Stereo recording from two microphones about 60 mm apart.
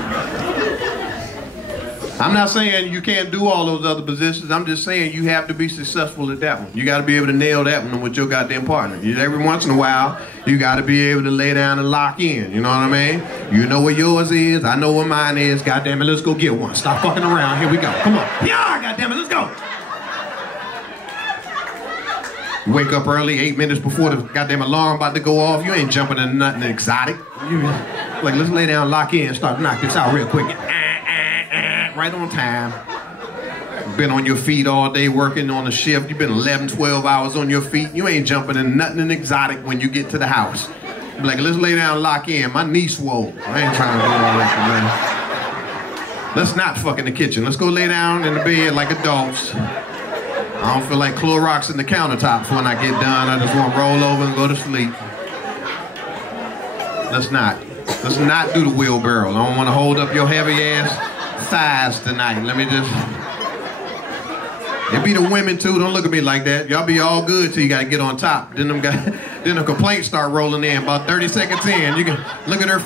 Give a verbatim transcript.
I'm not saying you can't do all those other positions. I'm just saying you have to be successful at that one. You got to be able to nail that one with your goddamn partner. Every once in a while, you got to be able to lay down and lock in. You know what I mean? You know what yours is. I know what mine is. Goddamn it, let's go get one. Stop fucking around. Here we go. Come on. Yeah, goddamn it, let's go. You wake up early, eight minutes before the goddamn alarm about to go off. You ain't jumping into nothing exotic. You, like, let's lay down, lock in, start to knock this out real quick. Right on time. Been on your feet all day working on a shift. You've been eleven, twelve hours on your feet. You ain't jumping in nothing exotic when you get to the house. Be like, let's lay down and lock in. My knee swole. I ain't trying to do all that, man. Let's not fuck in the kitchen. Let's go lay down in the bed like adults. I don't feel like Clorox in the countertops when I get done. I just want to roll over and go to sleep. Let's not. Let's not do the wheelbarrow. I don't want to hold up your heavy ass thighs tonight. Let me just... It be the women too. Don't look at me like that. Y'all be all good till you gotta get on top. Then them guys, then the complaints start rolling in. About thirty seconds in, you can look at her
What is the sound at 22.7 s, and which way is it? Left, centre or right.
A man's voice, left.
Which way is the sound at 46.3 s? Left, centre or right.
Left.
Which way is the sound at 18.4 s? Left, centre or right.
Left.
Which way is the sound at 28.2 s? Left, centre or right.
Left.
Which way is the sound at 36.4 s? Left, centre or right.
Left.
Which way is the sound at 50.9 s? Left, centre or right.
Left.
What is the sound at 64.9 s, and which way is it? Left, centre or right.
A man's voice, left.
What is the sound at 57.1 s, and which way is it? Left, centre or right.
A man's voice, left.